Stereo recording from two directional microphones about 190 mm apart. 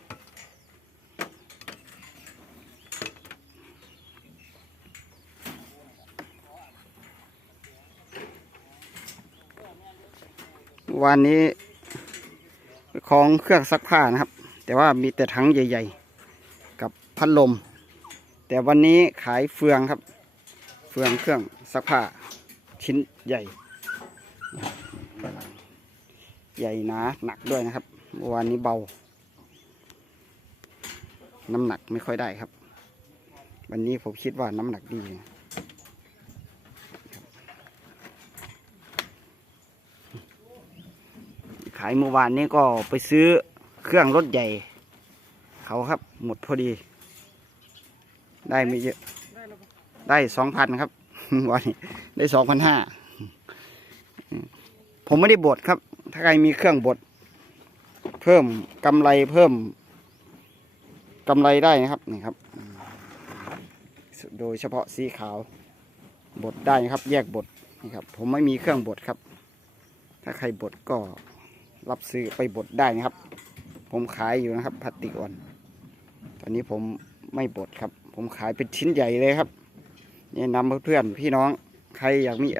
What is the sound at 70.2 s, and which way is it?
Speech, 10° right (ahead or behind).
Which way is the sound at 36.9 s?
10° left (ahead or behind).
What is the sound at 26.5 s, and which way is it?
Speech, 10° right (ahead or behind).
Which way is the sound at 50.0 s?
5° right (ahead or behind).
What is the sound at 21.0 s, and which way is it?
Speech, 5° right (ahead or behind).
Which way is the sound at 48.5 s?
5° right (ahead or behind).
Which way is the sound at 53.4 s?
25° right (ahead or behind).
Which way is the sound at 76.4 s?
Centre (ahead or behind).